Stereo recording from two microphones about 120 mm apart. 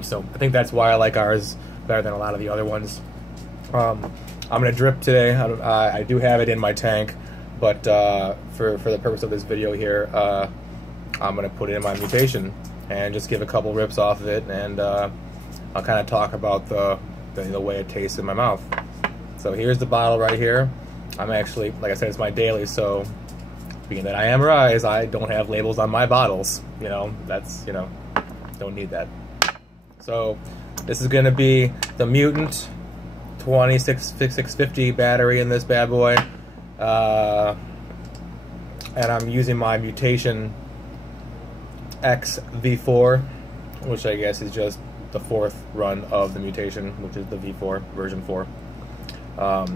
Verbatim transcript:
So I think that's why I like ours better than a lot of the other ones. Um, I'm going to drip today. I, don't, uh, I do have it in my tank, but uh, for, for the purpose of this video here, uh, I'm going to put it in my mutation and just give a couple rips off of it, and uh, I'll kind of talk about the, the, the way it tastes in my mouth. So here's the bottle right here. I'm actually, like I said, it's my daily, so being that I am Rise, I don't have labels on my bottles. You know, that's, you know, don't need that. So this is going to be the Mutant twenty-six fifty battery in this bad boy. Uh, and I'm using my Mutation X V four, which I guess is just the fourth run of the Mutation, which is the V four, version four. Um,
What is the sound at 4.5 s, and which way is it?
Speech, 25° left (ahead or behind).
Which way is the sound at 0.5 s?
15° left (ahead or behind).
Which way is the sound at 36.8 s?
15° left (ahead or behind).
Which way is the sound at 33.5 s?
20° left (ahead or behind).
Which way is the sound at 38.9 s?
20° left (ahead or behind).